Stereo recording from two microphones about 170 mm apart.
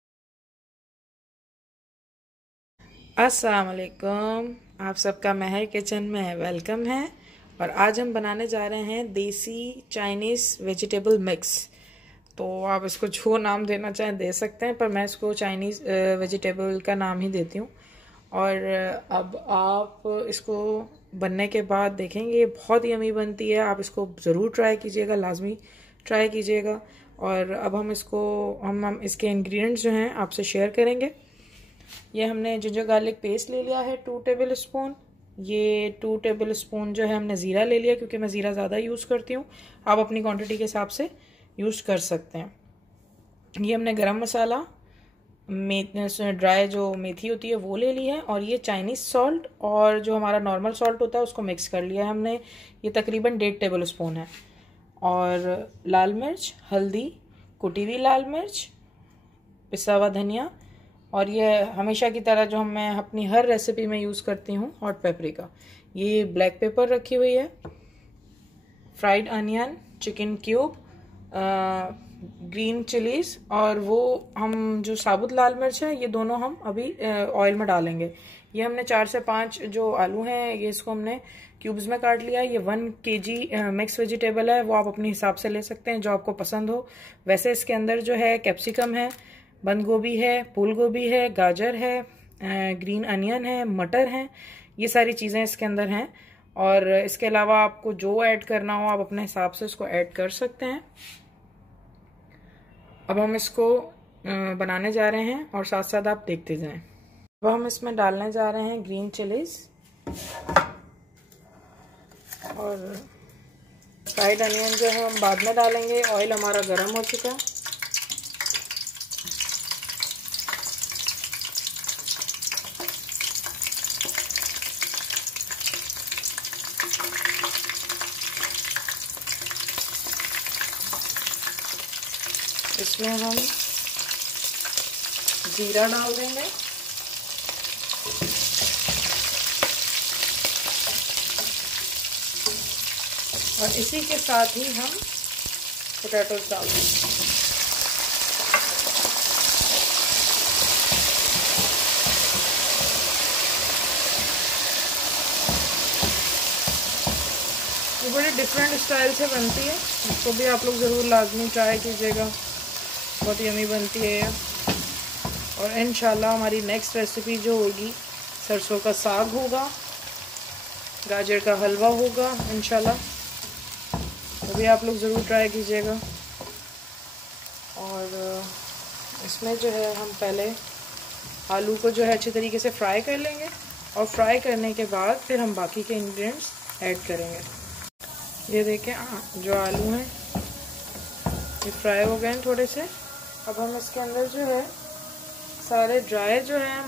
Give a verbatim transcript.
अस्सलाम वालेकुम, आप सबका महर किचन में वेलकम है। और आज हम बनाने जा रहे हैं देसी चाइनीज़ वेजिटेबल मिक्स। तो आप इसको जो नाम देना चाहें दे सकते हैं, पर मैं इसको चाइनीज़ वेजिटेबल का नाम ही देती हूँ। और अब आप इसको बनने के बाद देखेंगे ये बहुत यमी बनती है। आप इसको ज़रूर ट्राई कीजिएगा, लाजमी ट्राई कीजिएगा। और अब हम इसको हम हम इसके इंग्रेडिएंट्स जो हैं आपसे शेयर करेंगे। ये हमने जिंजर गार्लिक पेस्ट ले लिया है टू टेबल स्पून। ये टू टेबल स्पून जो है हमने ज़ीरा ले लिया, क्योंकि मैं ज़ीरा ज़्यादा यूज़ करती हूँ। आप अपनी क्वांटिटी के हिसाब से यूज़ कर सकते हैं। ये हमने गरम मसाला, मे ड्राई जो मेथी होती है वो ले ली है। और ये चाइनीज़ सॉल्ट और जो हमारा नॉर्मल सॉल्ट होता है उसको मिक्स कर लिया है हमने। ये तकरीबन डेढ़ टेबल स्पून है। और लाल मिर्च, हल्दी, कुटी हुई लाल मिर्च, पिसा हुआ धनिया, और ये हमेशा की तरह जो हम मैं अपनी हर रेसिपी में यूज़ करती हूँ हॉट पेपरिका। ये ब्लैक पेपर रखी हुई है, fried onion, chicken cube, green chillies, और वो हम जो साबुत लाल मिर्च है ये दोनों हम अभी ऑयल में डालेंगे। ये हमने चार से पाँच जो आलू हैं ये इसको हमने क्यूब्स में काट लिया। ये वन केजी मिक्स वेजिटेबल है, वो आप अपने हिसाब से ले सकते हैं जो आपको पसंद हो। वैसे इसके अंदर जो है कैप्सिकम है, बंद गोभी है, फूल गोभी है, गाजर है, ग्रीन अनियन है, मटर है, ये सारी चीज़ें इसके अंदर हैं। और इसके अलावा आपको जो ऐड करना हो आप अपने हिसाब से इसको ऐड कर सकते हैं। अब हम इसको बनाने जा रहे हैं और साथ साथ आप देखते जाएं। अब हम इसमें डालने जा रहे हैं ग्रीन चिलीज और फ्राइड अनियन जो है हम बाद में डालेंगे। ऑयल हमारा गर्म हो चुका है। इसमें हम जीरा डाल देंगे, और इसी के साथ ही हम पोटैटोज डाल देंगे। ये बड़े डिफरेंट स्टाइल से बनती है, इसको भी आप लोग ज़रूर लाजमी ट्राई कीजिएगा, बहुत यमी बनती है। और इंशाल्लाह हमारी नेक्स्ट रेसिपी जो होगी सरसों का साग होगा, गाजर का हलवा होगा इंशाल्लाह, वो भी आप लोग ज़रूर ट्राई कीजिएगा। और इसमें जो है हम पहले आलू को जो है अच्छी तरीके से फ्राई कर लेंगे, और फ्राई करने के बाद फिर हम बाकी के इंग्रेडिएंट्स ऐड करेंगे। ये देखें जो आलू हैं ये फ्राई हो गए हैं थोड़े से। अब हम इसके अंदर जो है सारे ड्राई जो है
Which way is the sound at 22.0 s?
5° right (ahead or behind).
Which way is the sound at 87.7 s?
10° right (ahead or behind).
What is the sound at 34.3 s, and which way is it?
Speech, 5° right (ahead or behind).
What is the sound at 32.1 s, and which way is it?
Speech, centre (ahead or behind).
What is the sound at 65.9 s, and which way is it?
Speech, centre (ahead or behind).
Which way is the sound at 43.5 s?
5° right (ahead or behind).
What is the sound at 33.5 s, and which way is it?
Speech, 20° right (ahead or behind).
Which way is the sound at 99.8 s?
5° right (ahead or behind).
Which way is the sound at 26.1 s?
5° right (ahead or behind).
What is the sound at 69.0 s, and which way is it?
Speech, centre (ahead or behind).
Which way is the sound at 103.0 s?
10° right (ahead or behind).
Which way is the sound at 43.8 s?
Centre (ahead or behind).